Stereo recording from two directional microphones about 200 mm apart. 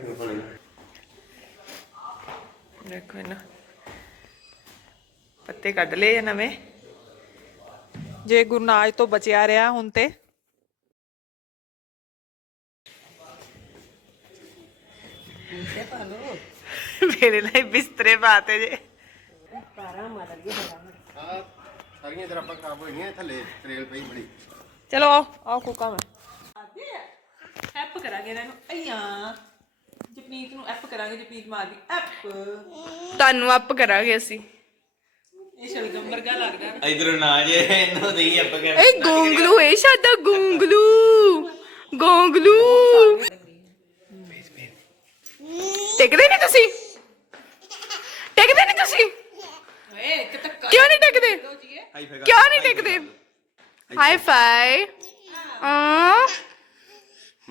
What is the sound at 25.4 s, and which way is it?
Speech, 10° left (ahead or behind).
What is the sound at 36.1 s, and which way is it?
A man's voice, 40° right (ahead or behind).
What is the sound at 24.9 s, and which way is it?
Speech, 10° right (ahead or behind).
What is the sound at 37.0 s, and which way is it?
A woman's voice, centre (ahead or behind).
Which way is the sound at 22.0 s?
15° right (ahead or behind).